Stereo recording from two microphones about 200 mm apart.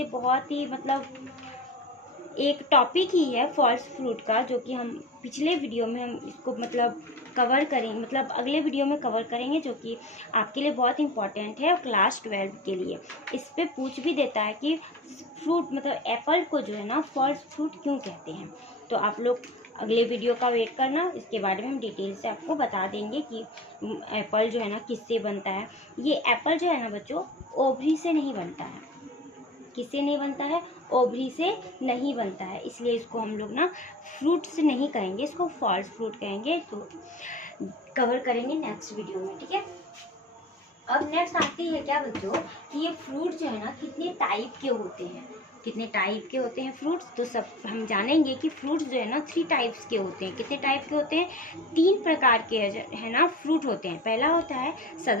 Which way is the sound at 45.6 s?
50° left (ahead or behind).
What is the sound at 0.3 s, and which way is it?
Speech, 30° left (ahead or behind).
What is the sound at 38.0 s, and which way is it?
Speech, 45° left (ahead or behind).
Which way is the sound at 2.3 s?
35° left (ahead or behind).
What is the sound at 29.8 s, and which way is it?
Speech, 30° left (ahead or behind).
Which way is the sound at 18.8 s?
30° left (ahead or behind).